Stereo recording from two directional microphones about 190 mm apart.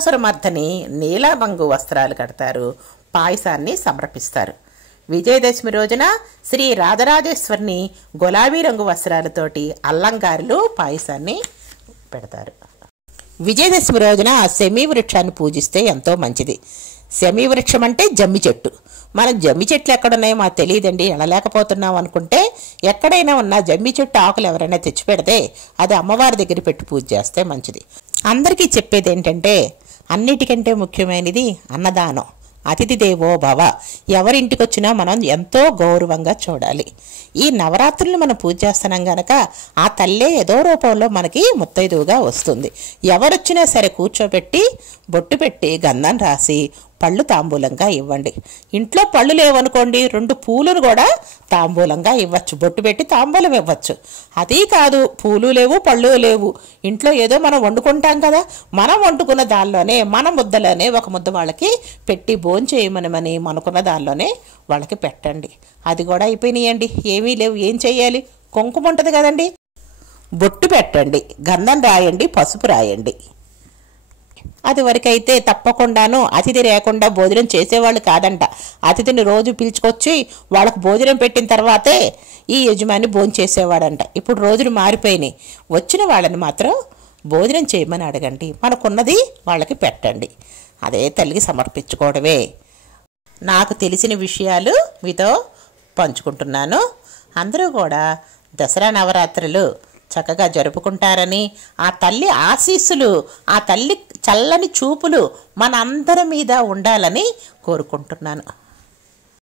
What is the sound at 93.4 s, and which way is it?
Speech, 30° right (ahead or behind).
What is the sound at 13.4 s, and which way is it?
Speech, 50° right (ahead or behind).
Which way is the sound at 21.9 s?
40° right (ahead or behind).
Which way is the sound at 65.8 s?
45° right (ahead or behind).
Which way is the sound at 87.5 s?
40° right (ahead or behind).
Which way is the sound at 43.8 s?
45° right (ahead or behind).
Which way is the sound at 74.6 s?
40° right (ahead or behind).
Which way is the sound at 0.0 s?
30° right (ahead or behind).